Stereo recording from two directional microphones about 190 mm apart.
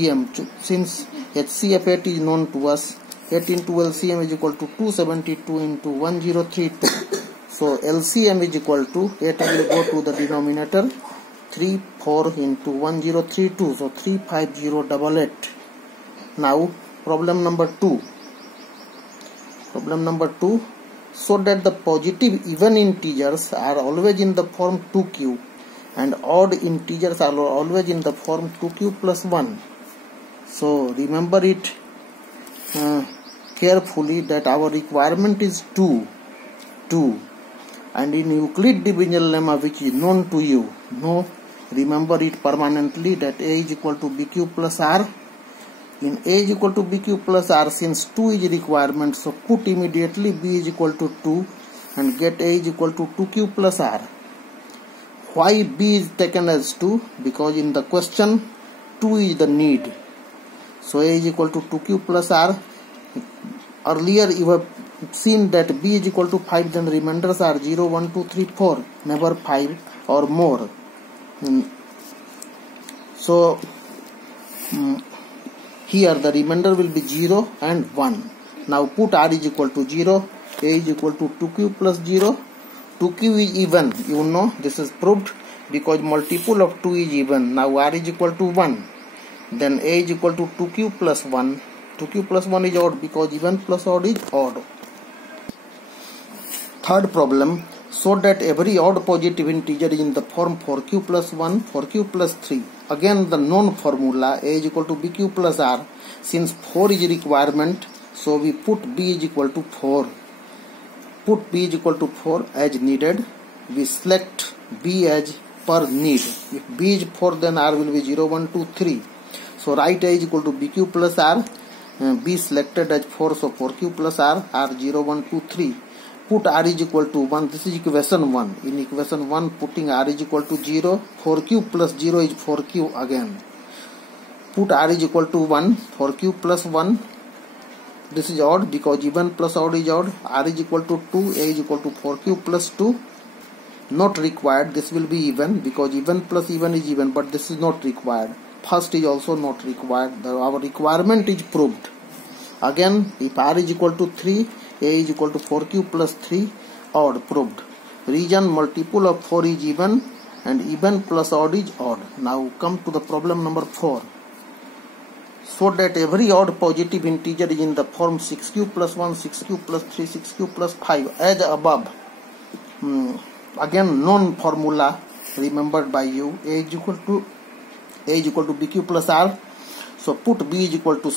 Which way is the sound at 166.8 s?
25° left (ahead or behind).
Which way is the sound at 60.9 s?
20° left (ahead or behind).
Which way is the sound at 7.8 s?
15° left (ahead or behind).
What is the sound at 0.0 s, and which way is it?
Speech, 20° left (ahead or behind).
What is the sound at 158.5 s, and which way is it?
Speech, 20° left (ahead or behind).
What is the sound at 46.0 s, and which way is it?
Speech, 15° left (ahead or behind).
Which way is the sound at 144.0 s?
25° left (ahead or behind).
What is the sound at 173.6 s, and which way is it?
Speech, 20° left (ahead or behind).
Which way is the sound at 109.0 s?
25° left (ahead or behind).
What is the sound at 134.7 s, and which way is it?
Speech, 25° left (ahead or behind).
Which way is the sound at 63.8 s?
20° left (ahead or behind).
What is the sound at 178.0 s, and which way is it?
Speech, 20° left (ahead or behind).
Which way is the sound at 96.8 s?
20° left (ahead or behind).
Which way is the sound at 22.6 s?
20° left (ahead or behind).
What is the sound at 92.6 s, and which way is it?
Speech, 20° left (ahead or behind).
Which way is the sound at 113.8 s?
25° left (ahead or behind).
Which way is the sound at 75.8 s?
25° left (ahead or behind).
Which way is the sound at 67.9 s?
20° left (ahead or behind).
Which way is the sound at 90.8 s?
25° left (ahead or behind).